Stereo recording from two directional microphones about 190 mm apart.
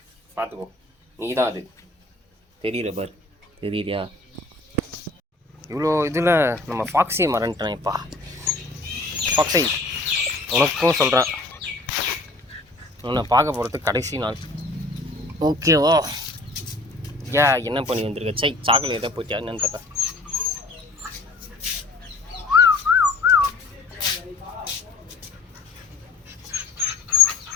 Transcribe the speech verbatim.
பார்த்துக்கோ, நீ தான் அது. தெரியல பார், தெரியலையா? இவ்வளோ இதில் நம்ம ஃபாக்ஸியை மறந்துட்டேன்ப்பா. ஃபாக்ஸை உனக்கும் சொல்கிறேன், உன்னை பார்க்க போகிறது கடைசி நாள், ஓகேவா? ஏன் என்ன பண்ணி வந்திருக்க? சை, சாக்லேட் எதாவது போயிட்டியா என்னன்னு தெரியல.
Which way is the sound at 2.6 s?
30° right (ahead or behind).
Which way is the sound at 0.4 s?
10° right (ahead or behind).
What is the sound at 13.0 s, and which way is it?
Speech, 20° right (ahead or behind).